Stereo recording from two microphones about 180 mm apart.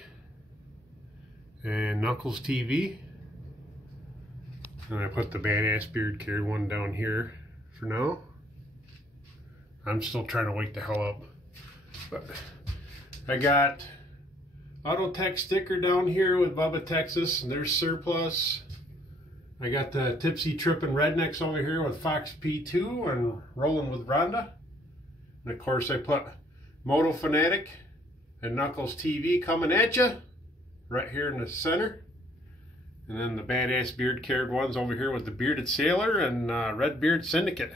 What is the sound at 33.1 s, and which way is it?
Speech, 5° left (ahead or behind).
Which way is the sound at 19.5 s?
20° left (ahead or behind).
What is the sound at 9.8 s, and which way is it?
Speech, 5° right (ahead or behind).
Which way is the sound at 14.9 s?
20° left (ahead or behind).